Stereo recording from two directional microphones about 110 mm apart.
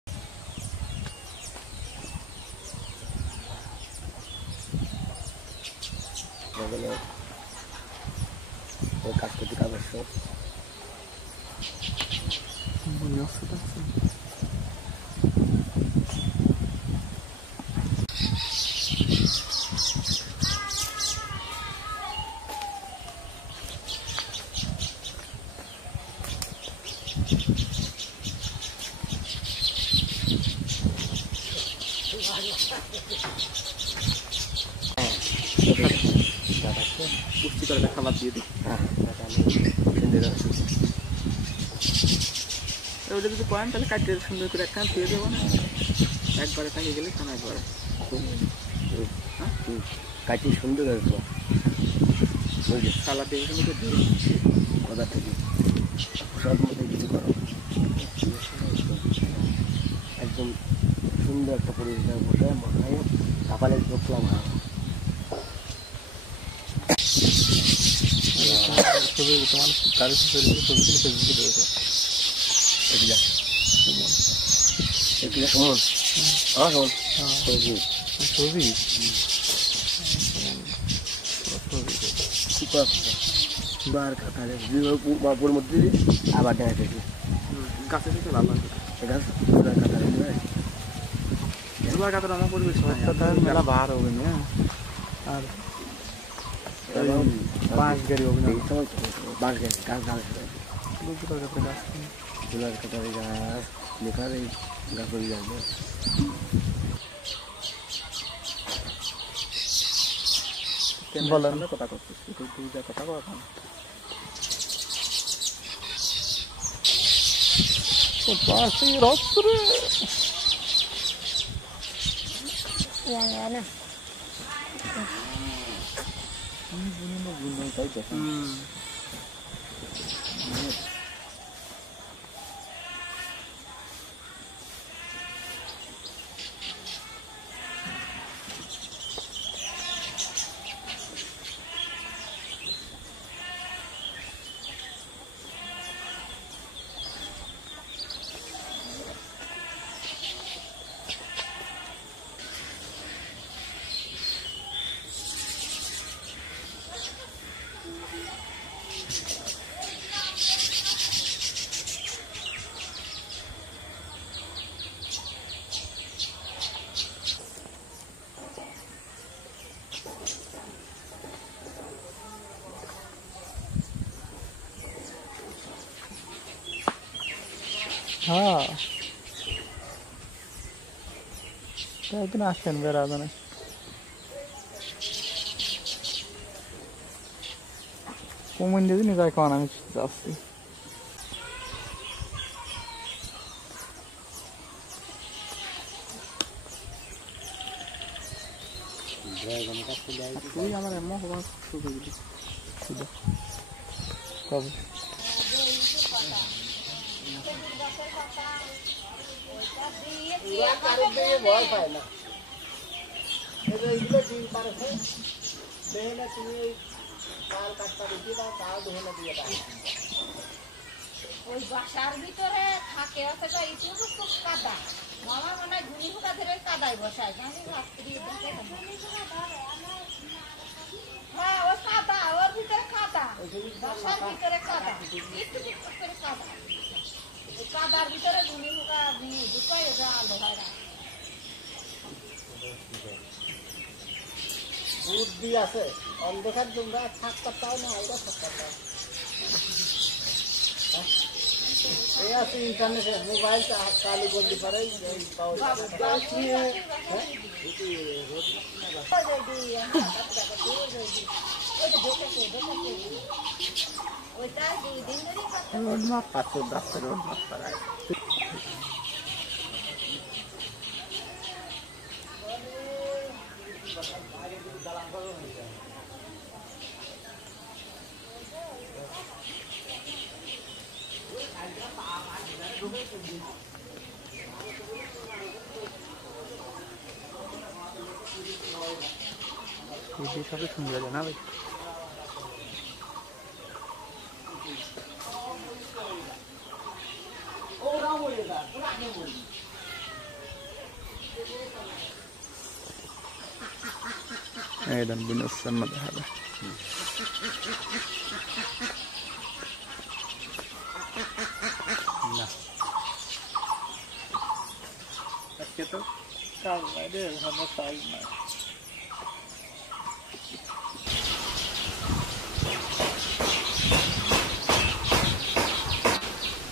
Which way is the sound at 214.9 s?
20° left (ahead or behind).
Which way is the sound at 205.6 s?
30° left (ahead or behind).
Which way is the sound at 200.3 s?
35° left (ahead or behind).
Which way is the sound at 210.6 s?
60° left (ahead or behind).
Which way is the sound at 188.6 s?
20° left (ahead or behind).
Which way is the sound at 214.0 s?
65° left (ahead or behind).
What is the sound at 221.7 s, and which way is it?
A woman's voice, 55° left (ahead or behind).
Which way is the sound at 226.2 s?
55° left (ahead or behind).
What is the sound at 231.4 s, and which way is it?
Speech, 60° left (ahead or behind).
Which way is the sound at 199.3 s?
Centre (ahead or behind).